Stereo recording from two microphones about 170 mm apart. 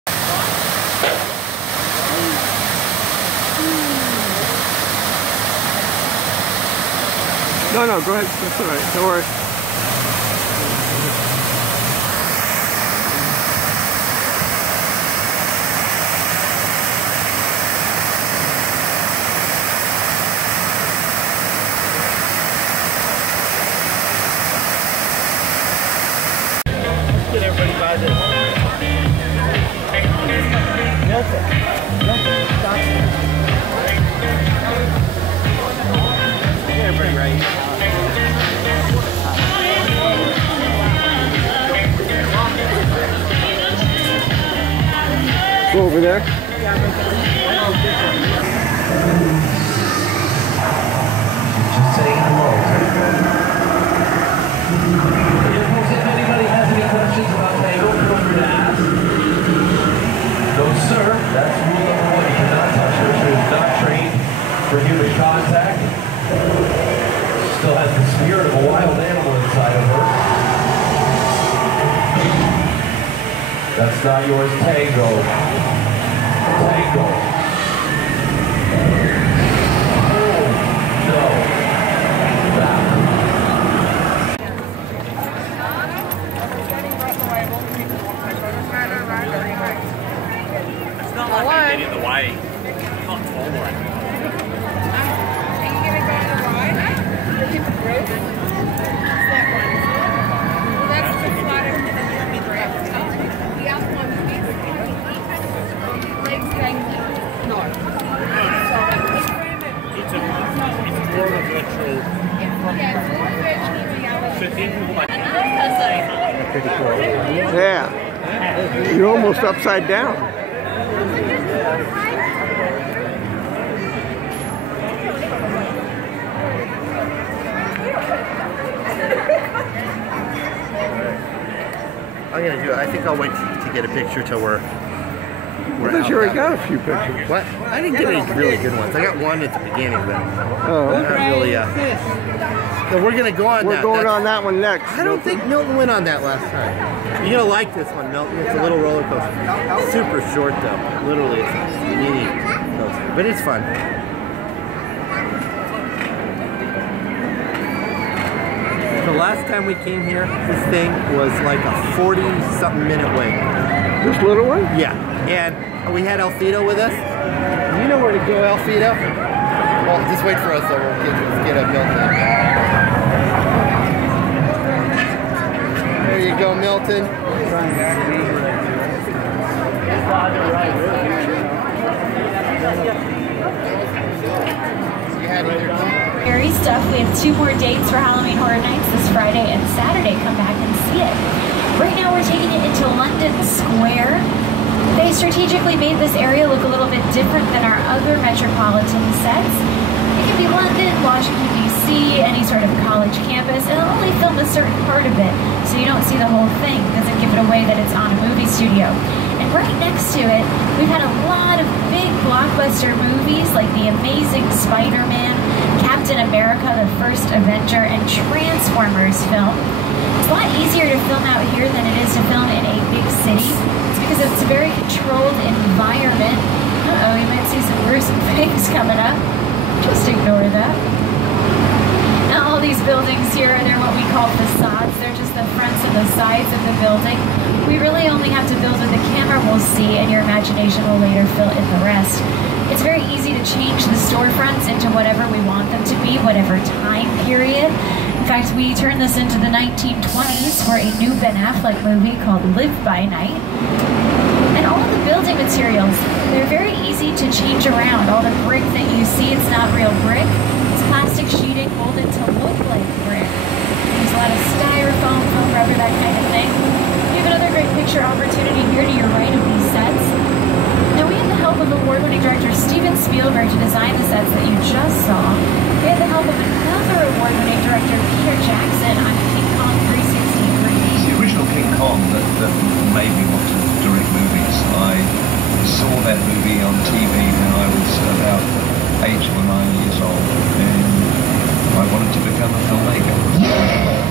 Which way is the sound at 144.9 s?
75° right (ahead or behind).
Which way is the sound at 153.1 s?
70° right (ahead or behind).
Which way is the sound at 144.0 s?
15° left (ahead or behind).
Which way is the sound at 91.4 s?
60° left (ahead or behind).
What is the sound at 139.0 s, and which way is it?
Speech, 60° right (ahead or behind).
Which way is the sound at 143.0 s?
65° right (ahead or behind).